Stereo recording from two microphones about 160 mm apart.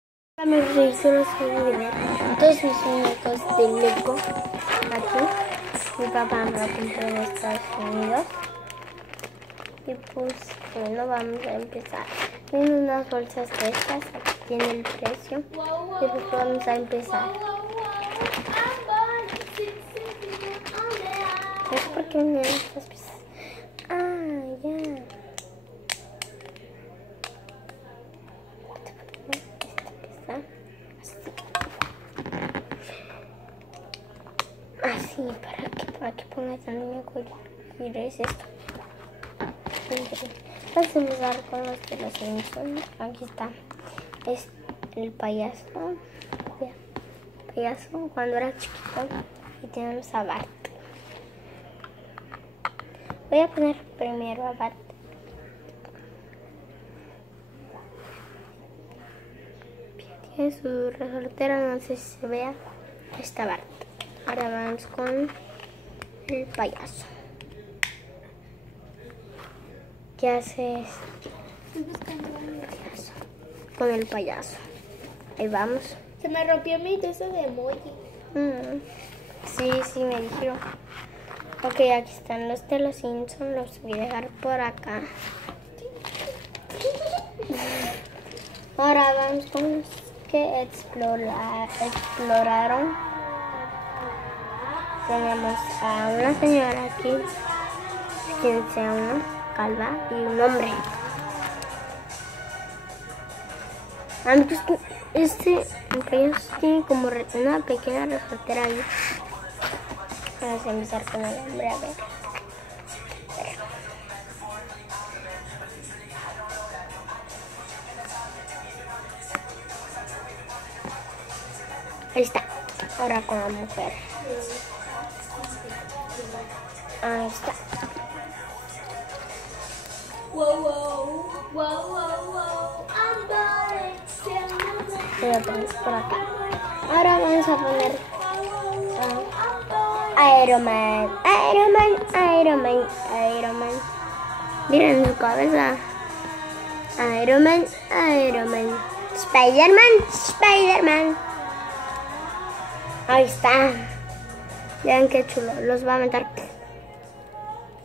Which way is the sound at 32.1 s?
25° right (ahead or behind).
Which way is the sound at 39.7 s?
30° left (ahead or behind).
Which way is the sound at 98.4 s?
Centre (ahead or behind).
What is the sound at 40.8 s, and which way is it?
Speech, 30° left (ahead or behind).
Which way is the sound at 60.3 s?
5° right (ahead or behind).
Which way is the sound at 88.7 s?
25° left (ahead or behind).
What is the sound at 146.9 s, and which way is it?
A woman's voice, 5° left (ahead or behind).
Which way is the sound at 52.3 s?
5° left (ahead or behind).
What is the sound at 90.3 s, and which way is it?
Speech, 25° left (ahead or behind).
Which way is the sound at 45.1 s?
5° right (ahead or behind).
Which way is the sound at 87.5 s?
15° left (ahead or behind).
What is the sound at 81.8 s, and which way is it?
A woman's voice, centre (ahead or behind).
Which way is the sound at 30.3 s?
5° right (ahead or behind).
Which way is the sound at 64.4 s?
5° left (ahead or behind).